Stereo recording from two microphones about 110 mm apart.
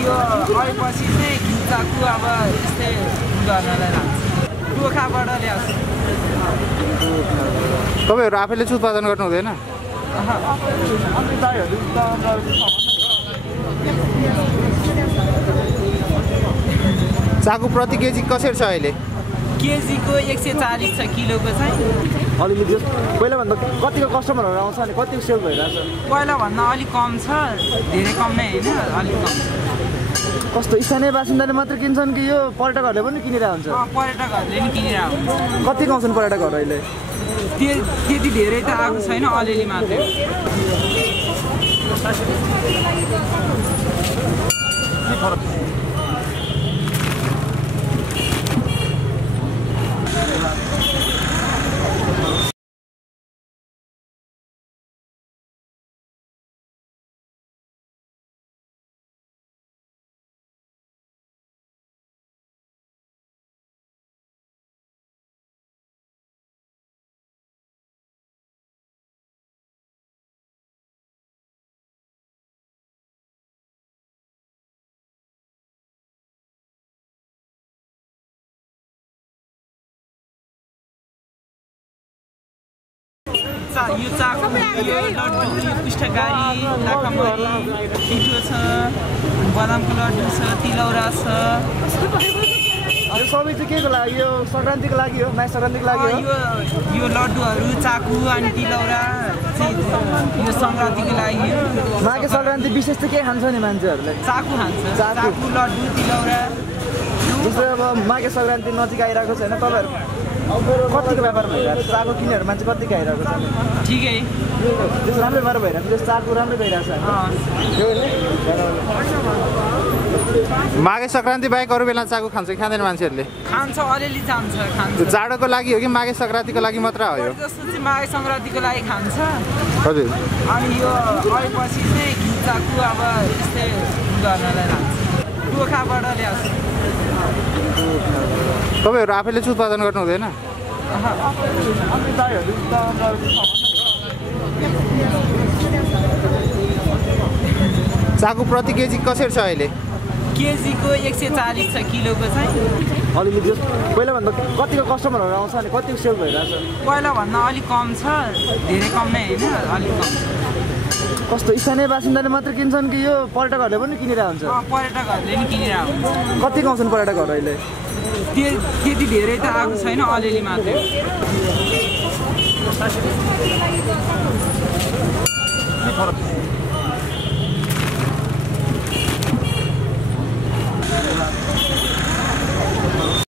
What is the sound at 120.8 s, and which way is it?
Speech, centre (ahead or behind).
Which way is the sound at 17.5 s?
5° left (ahead or behind).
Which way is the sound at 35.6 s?
30° right (ahead or behind).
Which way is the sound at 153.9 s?
50° right (ahead or behind).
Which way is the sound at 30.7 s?
45° right (ahead or behind).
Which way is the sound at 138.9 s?
Centre (ahead or behind).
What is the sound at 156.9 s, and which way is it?
Speech, 5° right (ahead or behind).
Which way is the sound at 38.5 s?
Centre (ahead or behind).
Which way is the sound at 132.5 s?
5° left (ahead or behind).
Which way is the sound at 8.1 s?
Centre (ahead or behind).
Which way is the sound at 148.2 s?
5° left (ahead or behind).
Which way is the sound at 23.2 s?
50° right (ahead or behind).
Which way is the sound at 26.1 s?
5° right (ahead or behind).